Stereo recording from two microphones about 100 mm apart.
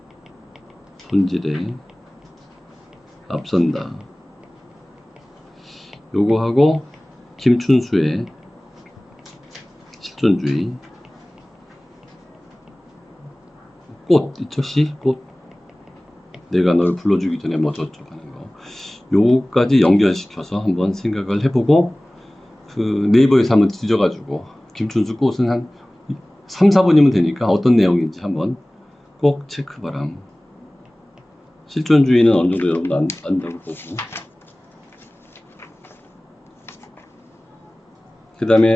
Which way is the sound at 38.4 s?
5° left (ahead or behind).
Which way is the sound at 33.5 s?
20° left (ahead or behind).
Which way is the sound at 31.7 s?
Centre (ahead or behind).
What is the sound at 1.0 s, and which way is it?
Speech, centre (ahead or behind).